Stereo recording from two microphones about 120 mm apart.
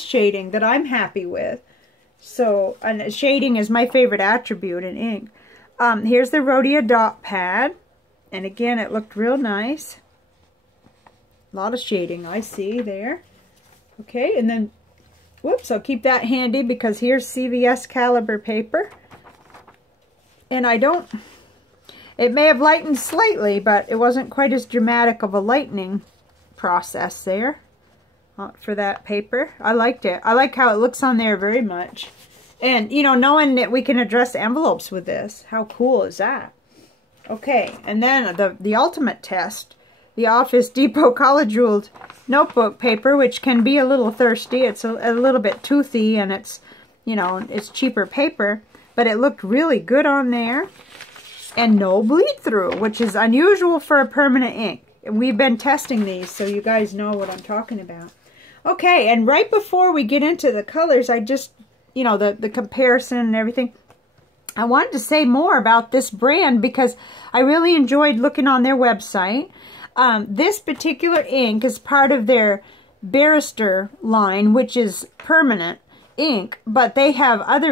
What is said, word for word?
shading that I'm happy with. So, and shading is my favorite attribute in ink. Um, here's the Rhodia dot pad. And again, it looked real nice. A lot of shading I see there. Okay, and then, whoops, I'll keep that handy because here's C V S caliber paper. And I don't, it may have lightened slightly, but it wasn't quite as dramatic of a lightening process there uh, for that paper. I liked it. I like how it looks on there very much. And, you know, knowing that we can address envelopes with this, how cool is that? Okay, and then the, the ultimate test, the Office Depot Color Jeweled notebook paper, which can be a little thirsty. It's a, a little bit toothy, and it's, you know, it's cheaper paper, but it looked really good on there. And no bleed through, which is unusual for a permanent ink. And we've been testing these, so you guys know what I'm talking about. Okay, and right before we get into the colors, I just, you know, the, the comparison and everything, I wanted to say more about this brand because I really enjoyed looking on their website. Um, this particular ink is part of their Barrister line, which is permanent ink, but they have other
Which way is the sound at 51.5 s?
40° left (ahead or behind).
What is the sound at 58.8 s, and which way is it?
Speech, 85° left.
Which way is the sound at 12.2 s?
65° left (ahead or behind).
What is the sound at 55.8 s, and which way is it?
Speech, 55° left (ahead or behind).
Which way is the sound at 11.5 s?
40° left (ahead or behind).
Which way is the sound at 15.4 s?
70° left (ahead or behind).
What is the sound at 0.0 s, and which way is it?
Speech, 50° left (ahead or behind).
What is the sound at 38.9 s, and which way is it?
Speech, 30° left (ahead or behind).